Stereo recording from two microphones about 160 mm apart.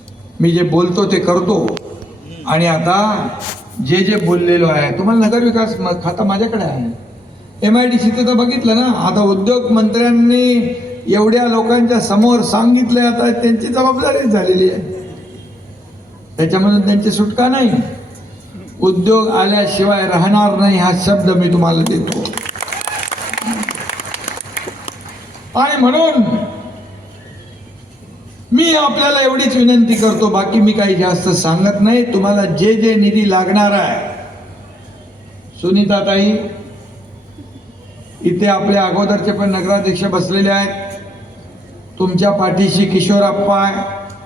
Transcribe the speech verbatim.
मी जे बोलतो ते करतो. आणि आता जे जे बोललेलो आहे, तुम्हाला नगर विकास खाता माझ्याकडे आहे. एम आय डी सीचं तर बघितलं ना. आता उद्योग मंत्र्यांनी एवढ्या लोकांच्या समोर सांगितलं, आता त्यांची जबाबदारीच झालेली आहे, त्याच्यामधून त्यांची सुटका नाही. उद्योग आल्याशिवाय राहणार नाही हा शब्द मी तुम्हाला देतो. आणि म्हणून मी आपल्याला एवढीच विनंती करतो, बाकी मी काही जास्त सांगत नाही. तुम्हाला जे जे निधी लागणार आहे, सुनीताताई इथे आपल्या अगोदरचे पण नगराध्यक्ष बसलेले आहेत, तुमच्या पाठीशी किशोरप्पा आहे,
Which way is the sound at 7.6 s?
30° right (ahead or behind).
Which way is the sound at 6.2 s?
25° right (ahead or behind).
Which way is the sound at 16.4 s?
20° right (ahead or behind).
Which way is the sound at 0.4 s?
10° right (ahead or behind).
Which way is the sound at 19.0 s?
20° right (ahead or behind).